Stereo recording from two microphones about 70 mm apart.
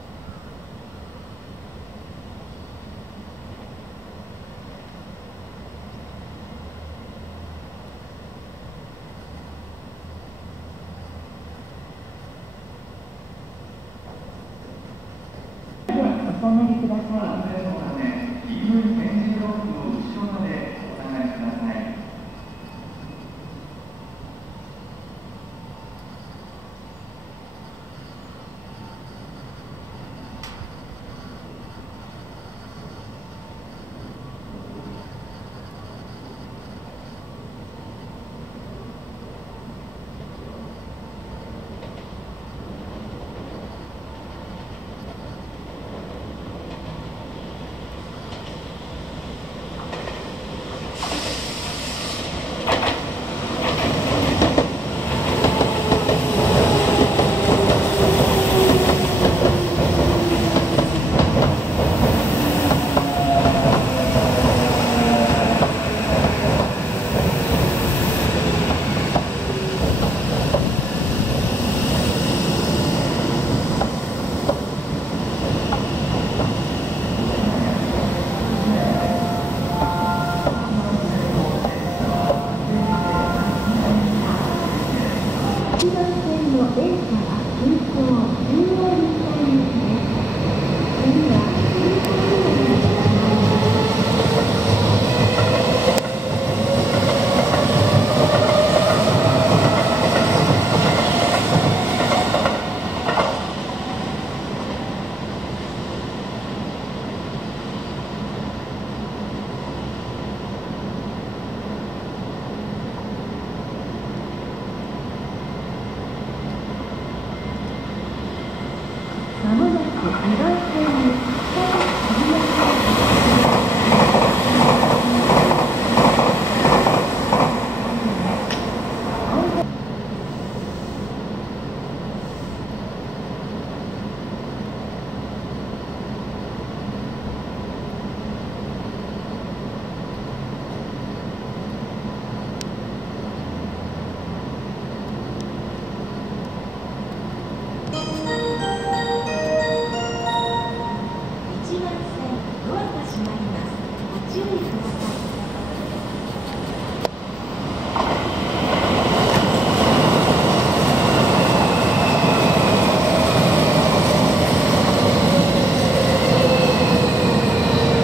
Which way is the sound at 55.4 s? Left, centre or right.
Left.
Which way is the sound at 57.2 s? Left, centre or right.
Left.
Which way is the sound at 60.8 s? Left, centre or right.
Left.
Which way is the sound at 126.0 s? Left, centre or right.
Left.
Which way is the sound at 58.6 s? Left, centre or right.
Left.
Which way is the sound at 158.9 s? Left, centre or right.
Right.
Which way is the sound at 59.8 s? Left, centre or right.
Left.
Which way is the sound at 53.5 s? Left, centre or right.
Left.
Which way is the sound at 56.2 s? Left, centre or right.
Left.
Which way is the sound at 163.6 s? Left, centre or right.
Right.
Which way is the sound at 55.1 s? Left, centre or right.
Left.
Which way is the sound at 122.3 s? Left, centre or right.
Left.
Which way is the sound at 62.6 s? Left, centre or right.
Left.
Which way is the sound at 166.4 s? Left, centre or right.
Right.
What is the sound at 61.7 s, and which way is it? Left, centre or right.
Train, left.